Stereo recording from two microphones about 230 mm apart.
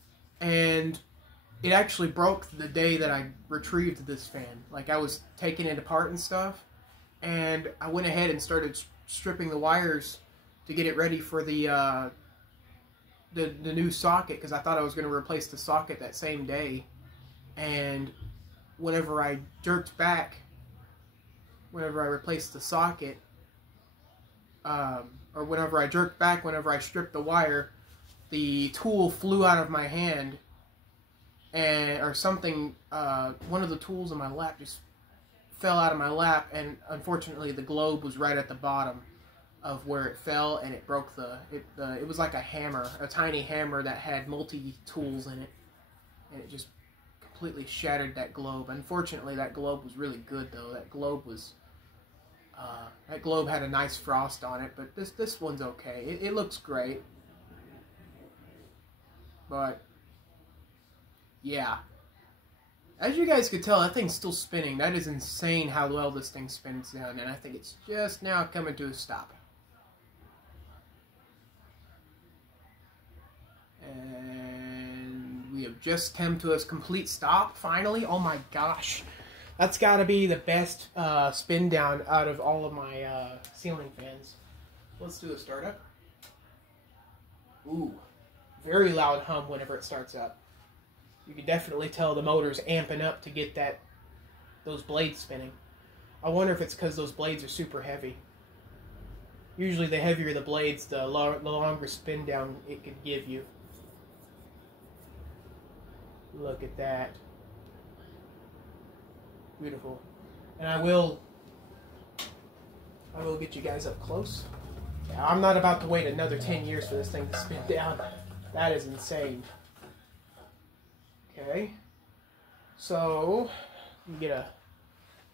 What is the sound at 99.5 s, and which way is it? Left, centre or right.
Speech, right.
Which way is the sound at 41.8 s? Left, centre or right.
Centre.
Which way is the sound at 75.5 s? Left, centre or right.
Centre.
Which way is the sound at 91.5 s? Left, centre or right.
Right.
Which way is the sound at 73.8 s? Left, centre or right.
Centre.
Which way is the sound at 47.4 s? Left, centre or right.
Centre.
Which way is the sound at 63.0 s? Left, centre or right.
Centre.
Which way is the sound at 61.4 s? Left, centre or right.
Centre.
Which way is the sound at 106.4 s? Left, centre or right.
Right.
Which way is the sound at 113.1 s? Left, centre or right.
Right.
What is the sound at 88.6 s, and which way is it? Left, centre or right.
Speech, right.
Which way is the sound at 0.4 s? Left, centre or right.
Centre.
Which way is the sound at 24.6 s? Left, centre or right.
Centre.